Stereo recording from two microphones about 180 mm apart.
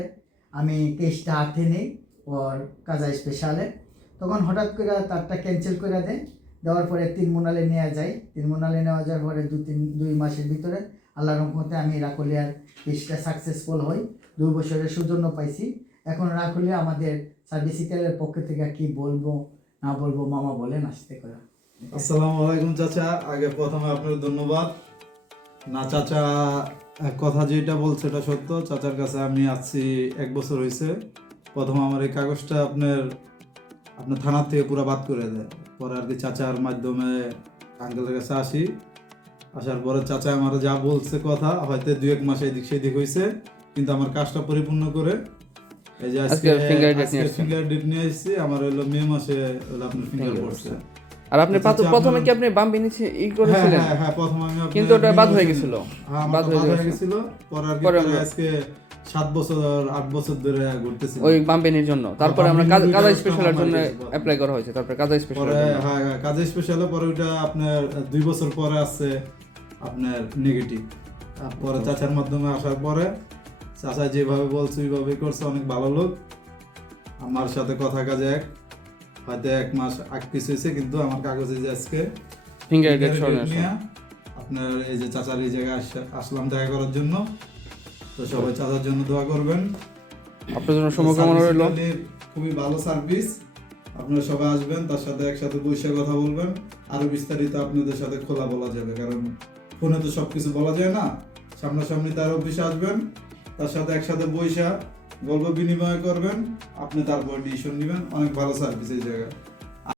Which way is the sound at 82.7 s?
10° right (ahead or behind).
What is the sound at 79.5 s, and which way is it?
A man's voice, 10° right (ahead or behind).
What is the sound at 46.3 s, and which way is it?
A man's voice, 10° right (ahead or behind).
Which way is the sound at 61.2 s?
10° right (ahead or behind).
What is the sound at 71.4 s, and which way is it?
A man's voice, 10° right (ahead or behind).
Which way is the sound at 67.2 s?
10° right (ahead or behind).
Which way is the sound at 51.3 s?
10° right (ahead or behind).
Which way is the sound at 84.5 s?
25° right (ahead or behind).